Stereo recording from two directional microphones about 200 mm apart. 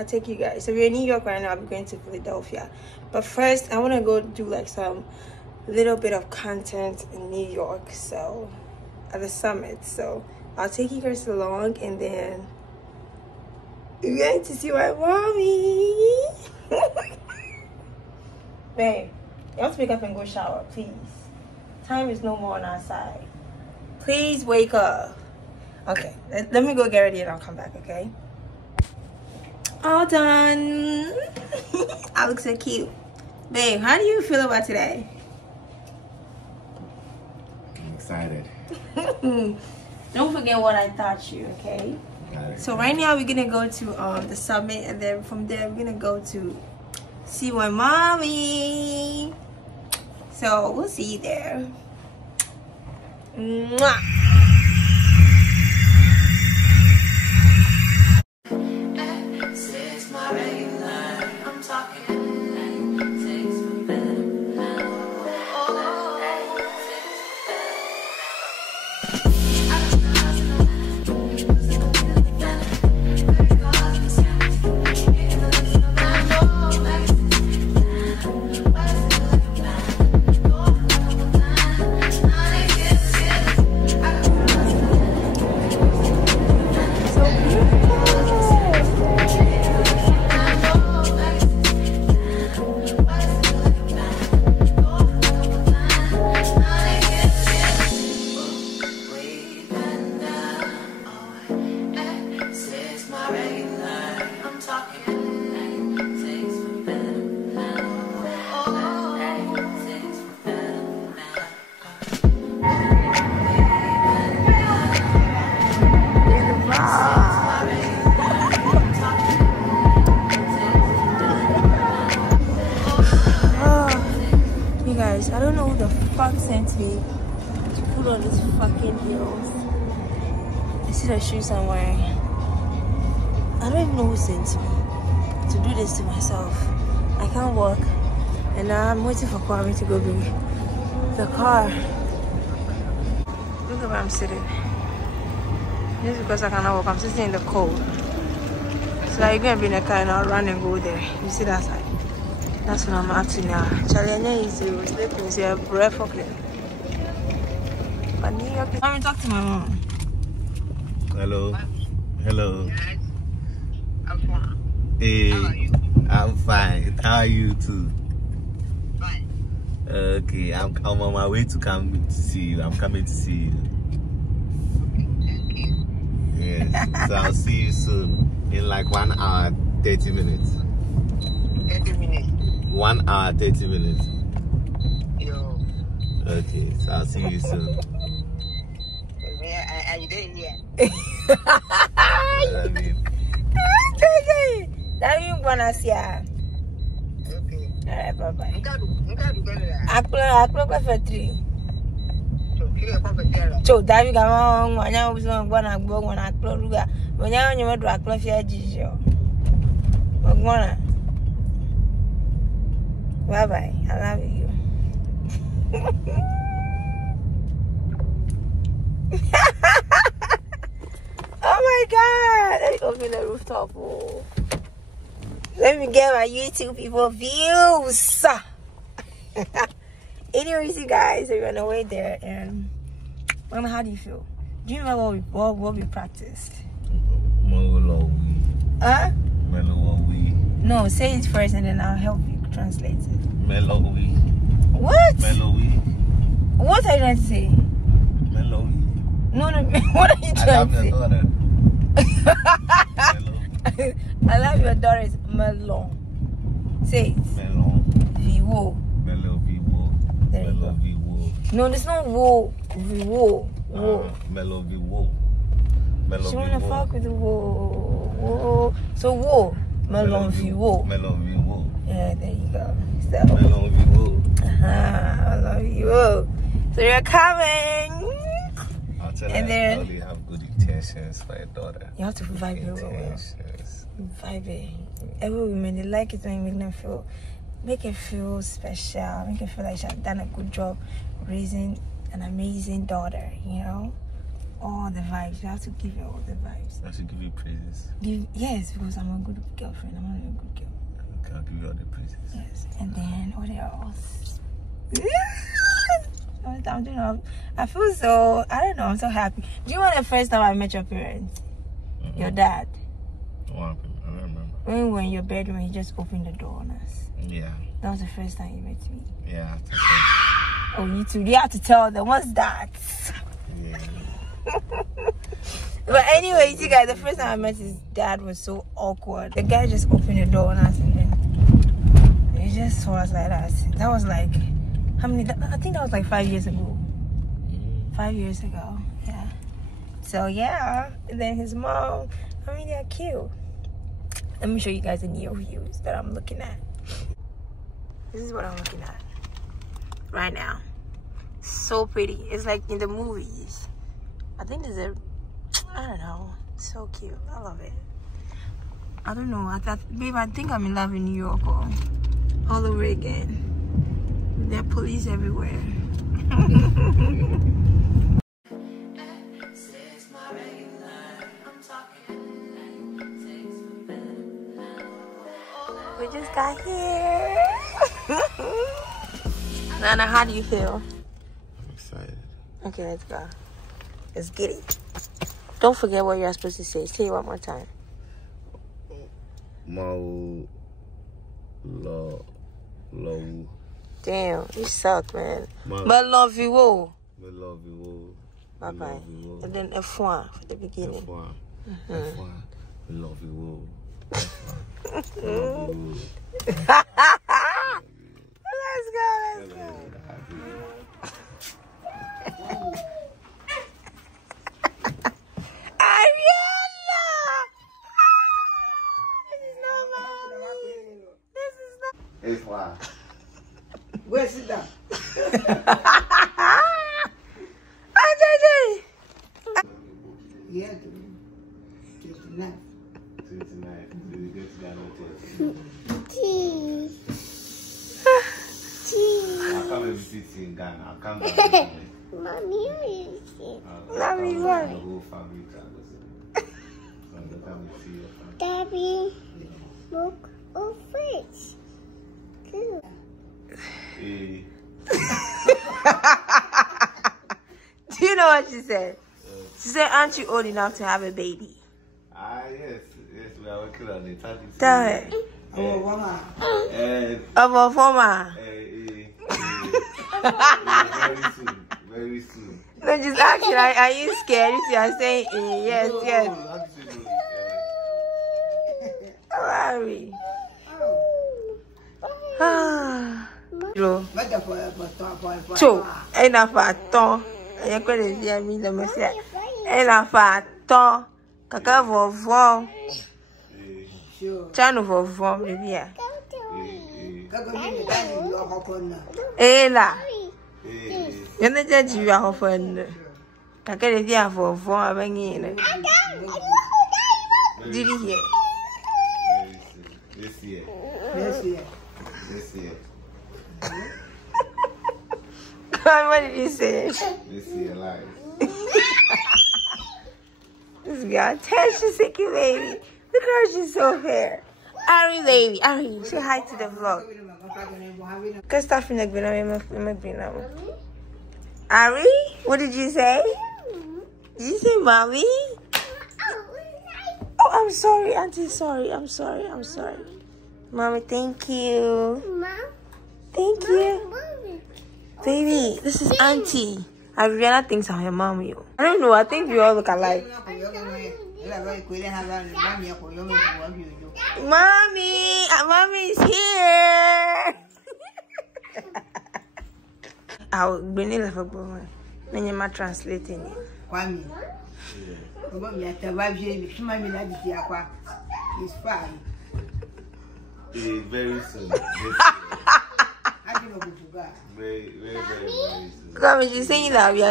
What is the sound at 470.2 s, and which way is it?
Snicker, centre (ahead or behind).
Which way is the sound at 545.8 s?
25° right (ahead or behind).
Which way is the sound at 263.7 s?
20° left (ahead or behind).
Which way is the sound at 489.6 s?
10° left (ahead or behind).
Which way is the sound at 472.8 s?
10° left (ahead or behind).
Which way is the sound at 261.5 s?
5° left (ahead or behind).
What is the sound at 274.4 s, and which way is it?
Speech, 5° right (ahead or behind).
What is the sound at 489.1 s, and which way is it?
Babbling, 45° left (ahead or behind).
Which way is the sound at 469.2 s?
5° left (ahead or behind).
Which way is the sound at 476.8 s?
5° left (ahead or behind).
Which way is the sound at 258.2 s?
Centre (ahead or behind).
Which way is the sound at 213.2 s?
5° left (ahead or behind).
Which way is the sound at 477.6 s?
25° left (ahead or behind).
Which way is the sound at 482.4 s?
5° left (ahead or behind).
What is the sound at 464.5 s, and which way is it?
A woman's voice, 10° left (ahead or behind).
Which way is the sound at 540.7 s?
15° right (ahead or behind).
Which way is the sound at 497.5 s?
35° left (ahead or behind).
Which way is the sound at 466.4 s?
30° left (ahead or behind).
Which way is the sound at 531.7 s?
10° right (ahead or behind).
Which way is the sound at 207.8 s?
Centre (ahead or behind).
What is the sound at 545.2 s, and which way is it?
A woman's voice, 10° right (ahead or behind).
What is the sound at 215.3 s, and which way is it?
Vehicle, centre (ahead or behind).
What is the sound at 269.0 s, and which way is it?
Speech, 5° left (ahead or behind).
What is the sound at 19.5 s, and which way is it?
A woman's voice, centre (ahead or behind).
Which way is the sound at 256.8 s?
Centre (ahead or behind).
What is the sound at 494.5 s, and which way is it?
Speech, 5° left (ahead or behind).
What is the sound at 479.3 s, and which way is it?
Wail, 15° left (ahead or behind).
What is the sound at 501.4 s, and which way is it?
Speech, centre (ahead or behind).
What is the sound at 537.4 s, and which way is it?
A woman's voice, 10° right (ahead or behind).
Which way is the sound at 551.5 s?
5° right (ahead or behind).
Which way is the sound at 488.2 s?
25° left (ahead or behind).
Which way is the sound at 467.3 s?
Centre (ahead or behind).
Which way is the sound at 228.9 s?
Centre (ahead or behind).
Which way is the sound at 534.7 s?
35° right (ahead or behind).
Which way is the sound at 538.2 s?
30° right (ahead or behind).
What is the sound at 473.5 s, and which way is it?
Snicker, centre (ahead or behind).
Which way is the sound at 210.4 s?
Centre (ahead or behind).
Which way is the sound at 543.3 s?
10° right (ahead or behind).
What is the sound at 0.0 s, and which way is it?
A woman's voice, centre (ahead or behind).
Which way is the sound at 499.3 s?
10° left (ahead or behind).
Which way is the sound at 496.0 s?
35° left (ahead or behind).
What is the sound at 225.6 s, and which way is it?
Speech, 5° left (ahead or behind).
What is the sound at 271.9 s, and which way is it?
Speech, 5° right (ahead or behind).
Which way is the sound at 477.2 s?
25° left (ahead or behind).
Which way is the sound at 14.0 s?
Centre (ahead or behind).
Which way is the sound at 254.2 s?
5° right (ahead or behind).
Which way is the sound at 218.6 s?
Centre (ahead or behind).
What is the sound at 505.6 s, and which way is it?
Giggle, 35° left (ahead or behind).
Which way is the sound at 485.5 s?
5° left (ahead or behind).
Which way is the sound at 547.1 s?
10° right (ahead or behind).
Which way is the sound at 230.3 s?
5° left (ahead or behind).